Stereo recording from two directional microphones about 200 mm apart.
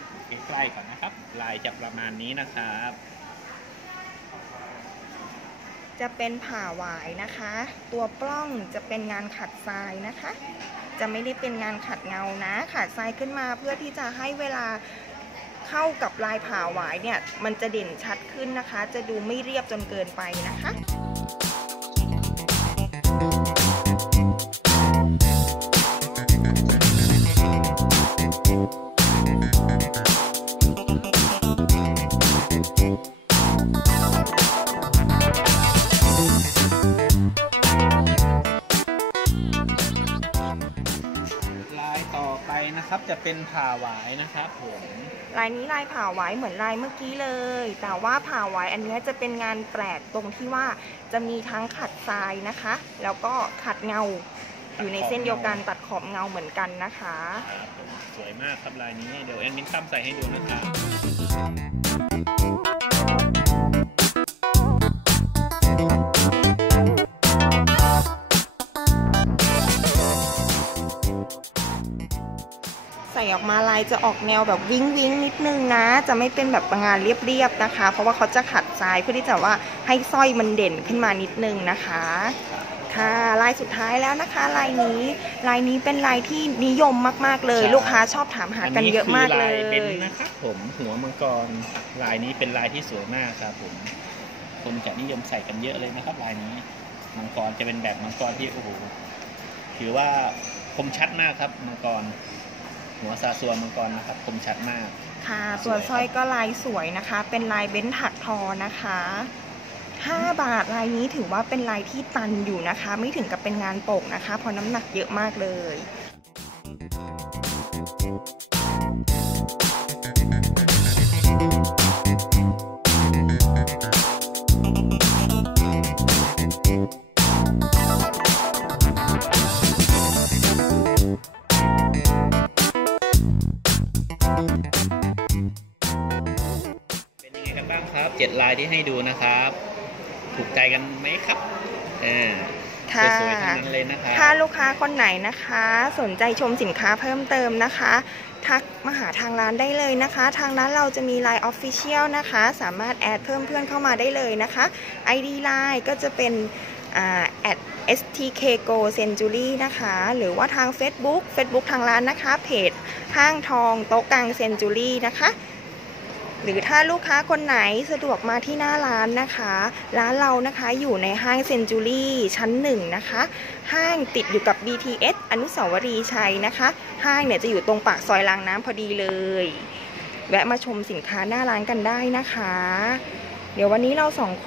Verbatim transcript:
ใกล้ๆก่อนนะครับลายจะประมาณนี้นะครับจะเป็นผ่าหวายนะคะตัวปล้องจะเป็นงานขัดทรายนะคะจะไม่ได้เป็นงานขัดเงานะขัดทรายขึ้นมาเพื่อที่จะให้เวลาเข้ากับลายผ่าหวายเนี่ยมันจะเด่นชัดขึ้นนะคะจะดูไม่เรียบจนเกินไปนะคะนะครับจะเป็นผ่าหวายนะครับผมลายนี้ลายผ่าหวายเหมือนลายเมื่อกี้เลยแต่ว่าผ่าหวายอันนี้จะเป็นงานแปลกตรงที่ว่าจะมีทั้งขัดทรายนะคะแล้วก็ขัดเงาอยู่ในเส้นเดียวกันตัดขอบเงาเหมือนกันนะคะสวยมากครับลายนี้เดี๋ยวแอนมิ้นทำใส่ให้ดูนะครับใส่ออกมาลายจะออกแนวแบบวิ้งวิ้งนิดนึงนะจะไม่เป็นแบบงานเรียบๆนะคะเพราะว่าเขาจะขัดทรายเพื่อที่จะว่าให้สร้อยมันเด่นขึ้นมานิดนึงนะคะค่ะลายสุดท้ายแล้วนะคะลายนี้ลายนี้เป็นลายที่นิยมมากๆเลยลูกค้าชอบถามหากันเยอะมากเลยเป็นนะครับผมหัวมังกรลายนี้เป็นลายที่สวยมากครับผมคนจะนิยมใส่กันเยอะเลยนะครับลายนี้มังกรจะเป็นแบบมังกรที่โอ้โหถือว่าคมชัดมากครับมังกรหัวซาซัวมังกรนะครับคมชัดมากค่ะส่วนสร้อยก็ลายสวยนะคะเป็นลายเบ้นถักทอนะคะห้าบาทลายนี้ถือว่าเป็นลายที่ตันอยู่นะคะไม่ถึงกับเป็นงานโปกนะคะเพราะน้ำหนักเยอะมากเลยเจ็ดลายที่ให้ดูนะครับถูกใจกันไหมครับค่ะสวยๆทั้งนั้นเลยนะคะถ้าลูกค้าคนไหนนะคะสนใจชมสินค้าเพิ่มเติมนะคะทักมาหาทางร้านได้เลยนะคะทางร้านเราจะมี ไลน์ Official นะคะสามารถแอดเพิ่มเพื่อนเข้ามาได้เลยนะคะ ไอ ดี ไลน์ ก็จะเป็นแอด เอส ที เค โก Century นะคะหรือว่าทาง Facebook Facebook ทางร้านนะคะเพจห้างทองโต๊ะกลาง Century นะคะหรือถ้าลูกค้าคนไหนสะดวกมาที่หน้าร้านนะคะร้านเรานะคะอยู่ในห้างเซนจูรี่ชั้นหนึ่งนะคะห้างติดอยู่กับ บี ที เอส อนุสาวรีย์ชัยนะคะห้างเนี่ยจะอยู่ตรงปากซอยรางน้ำพอดีเลยแวะมาชมสินค้าหน้าร้านกันได้นะคะเดี๋ยววันนี้เราสองคน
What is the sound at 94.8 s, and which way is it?
Speech, 30° right (ahead or behind).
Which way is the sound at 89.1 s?
25° right (ahead or behind).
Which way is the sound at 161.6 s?
Centre (ahead or behind).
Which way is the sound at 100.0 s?
35° right (ahead or behind).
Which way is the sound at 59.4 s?
35° right (ahead or behind).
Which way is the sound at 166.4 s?
Centre (ahead or behind).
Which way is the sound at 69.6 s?
Centre (ahead or behind).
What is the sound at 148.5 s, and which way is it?
A woman's voice, 10° left (ahead or behind).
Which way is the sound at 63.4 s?
Centre (ahead or behind).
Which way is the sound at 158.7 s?
15° left (ahead or behind).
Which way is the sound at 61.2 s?
Centre (ahead or behind).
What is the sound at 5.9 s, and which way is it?
A woman's voice, centre (ahead or behind).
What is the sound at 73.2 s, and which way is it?
Speech, 25° right (ahead or behind).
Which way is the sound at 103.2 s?
45° right (ahead or behind).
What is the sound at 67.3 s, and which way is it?
Music, 5° right (ahead or behind).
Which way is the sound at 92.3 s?
40° right (ahead or behind).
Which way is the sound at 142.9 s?
Centre (ahead or behind).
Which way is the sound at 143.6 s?
45° right (ahead or behind).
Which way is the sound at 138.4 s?
45° right (ahead or behind).